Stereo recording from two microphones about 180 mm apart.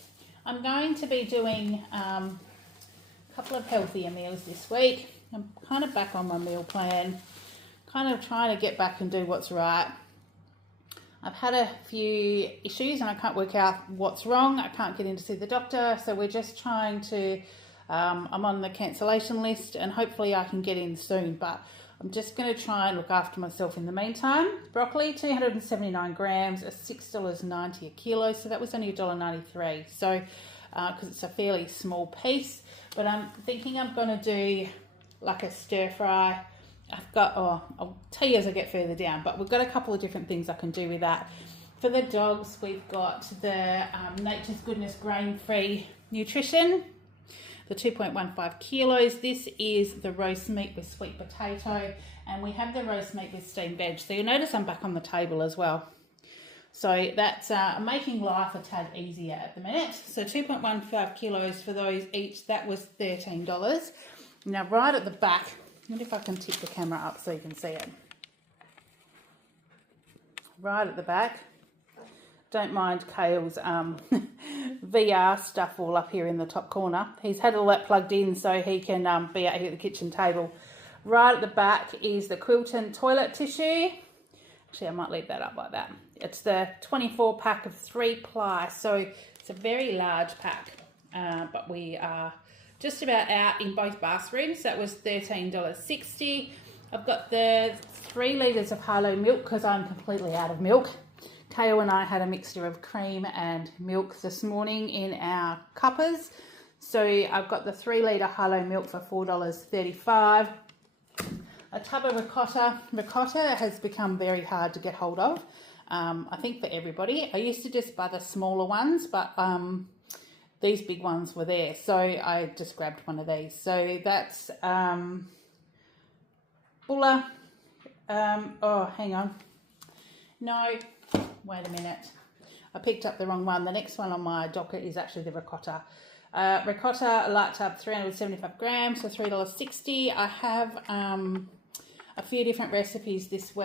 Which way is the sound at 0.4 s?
35° left (ahead or behind).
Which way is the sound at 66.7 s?
15° right (ahead or behind).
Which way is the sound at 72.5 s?
15° right (ahead or behind).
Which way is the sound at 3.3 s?
30° left (ahead or behind).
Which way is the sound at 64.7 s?
20° right (ahead or behind).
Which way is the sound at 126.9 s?
20° left (ahead or behind).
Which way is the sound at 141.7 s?
25° left (ahead or behind).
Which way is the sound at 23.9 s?
25° left (ahead or behind).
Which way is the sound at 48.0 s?
30° left (ahead or behind).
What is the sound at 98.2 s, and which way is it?
A woman's voice, 10° left (ahead or behind).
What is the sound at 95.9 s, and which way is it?
A woman's voice, 40° right (ahead or behind).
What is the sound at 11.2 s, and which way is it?
Speech, 20° left (ahead or behind).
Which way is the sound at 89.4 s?
35° right (ahead or behind).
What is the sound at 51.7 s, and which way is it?
A woman's voice, 25° left (ahead or behind).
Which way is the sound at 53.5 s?
35° left (ahead or behind).